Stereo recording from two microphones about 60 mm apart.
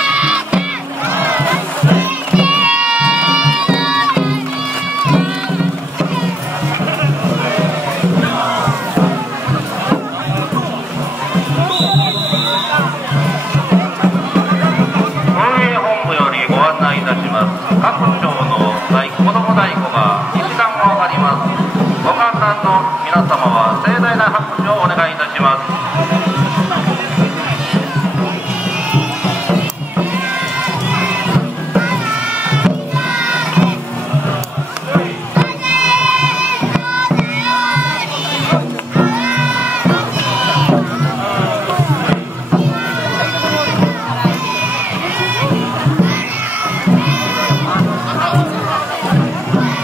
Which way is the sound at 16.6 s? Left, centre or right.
Centre.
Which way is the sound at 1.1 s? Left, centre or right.
Right.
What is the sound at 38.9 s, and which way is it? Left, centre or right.
Crowd, right.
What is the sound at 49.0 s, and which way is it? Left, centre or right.
Music, centre.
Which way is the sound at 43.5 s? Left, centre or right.
Right.